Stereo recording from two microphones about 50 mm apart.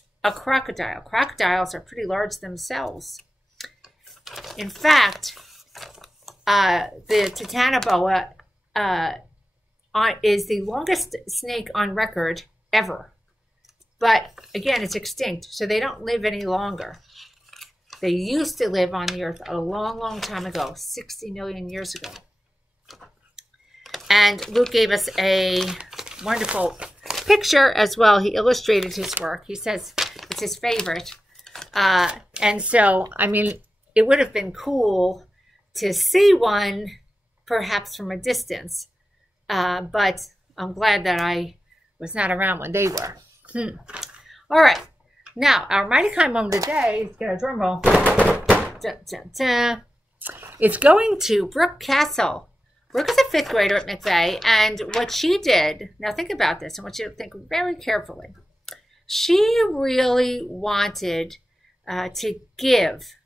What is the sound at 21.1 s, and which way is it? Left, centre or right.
Speech, centre.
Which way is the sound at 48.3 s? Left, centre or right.
Right.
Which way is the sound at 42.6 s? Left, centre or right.
Right.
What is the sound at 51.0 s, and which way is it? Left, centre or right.
A woman's voice, centre.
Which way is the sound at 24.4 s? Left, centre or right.
Centre.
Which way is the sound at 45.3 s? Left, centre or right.
Centre.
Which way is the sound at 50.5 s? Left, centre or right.
Right.